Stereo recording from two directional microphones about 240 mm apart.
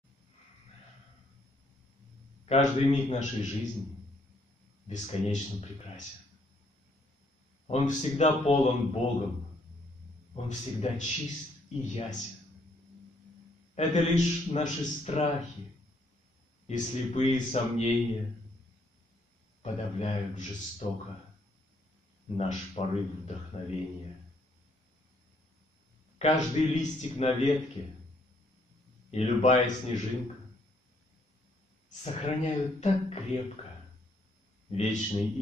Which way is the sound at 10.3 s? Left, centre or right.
Left.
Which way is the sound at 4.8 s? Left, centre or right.
Left.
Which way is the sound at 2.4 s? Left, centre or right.
Left.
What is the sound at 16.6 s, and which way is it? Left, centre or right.
A man's voice, left.